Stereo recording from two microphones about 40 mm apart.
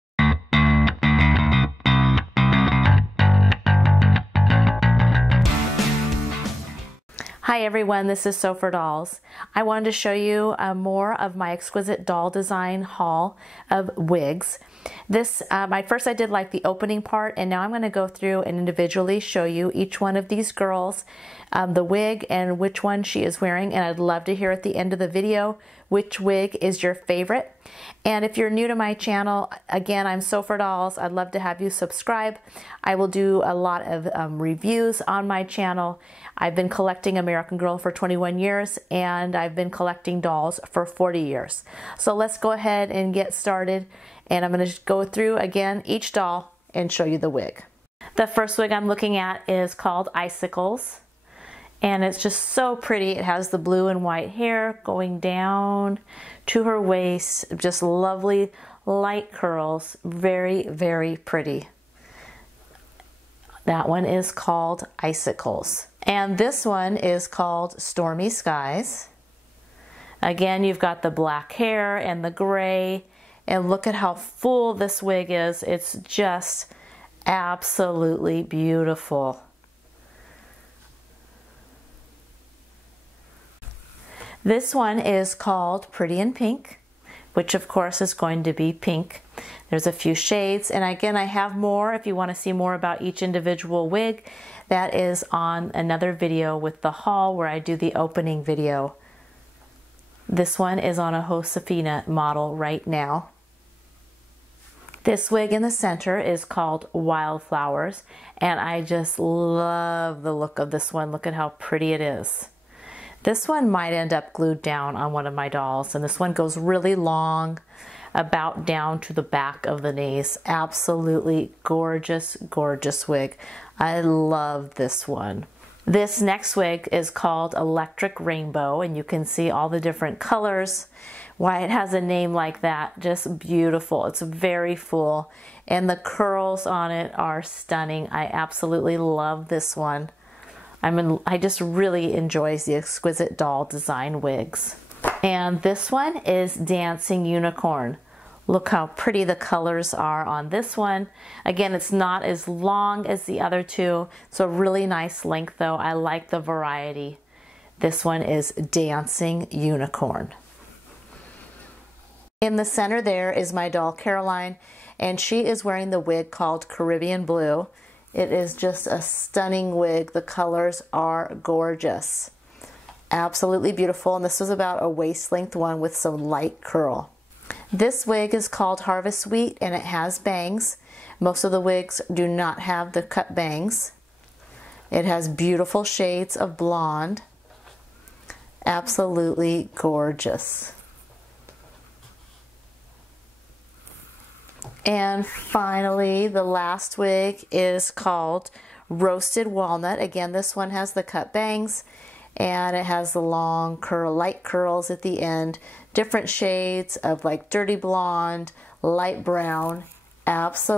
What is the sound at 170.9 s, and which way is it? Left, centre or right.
Speech, left.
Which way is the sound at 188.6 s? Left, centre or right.
Left.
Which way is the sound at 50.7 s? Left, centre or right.
Right.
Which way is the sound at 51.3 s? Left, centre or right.
Centre.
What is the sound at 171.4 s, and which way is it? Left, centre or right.
A woman's voice, centre.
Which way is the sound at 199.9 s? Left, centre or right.
Left.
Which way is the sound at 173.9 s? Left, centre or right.
Centre.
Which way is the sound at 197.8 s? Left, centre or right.
Centre.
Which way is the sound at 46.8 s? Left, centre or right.
Left.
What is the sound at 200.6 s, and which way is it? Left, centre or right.
A woman's voice, left.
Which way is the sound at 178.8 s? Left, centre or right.
Left.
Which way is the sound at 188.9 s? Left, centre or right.
Centre.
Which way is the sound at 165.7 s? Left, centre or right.
Left.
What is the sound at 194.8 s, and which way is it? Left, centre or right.
Speech, left.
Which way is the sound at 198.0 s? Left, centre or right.
Centre.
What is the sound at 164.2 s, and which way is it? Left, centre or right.
A woman's voice, left.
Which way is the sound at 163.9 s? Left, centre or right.
Left.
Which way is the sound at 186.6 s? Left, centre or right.
Left.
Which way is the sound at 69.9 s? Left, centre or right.
Centre.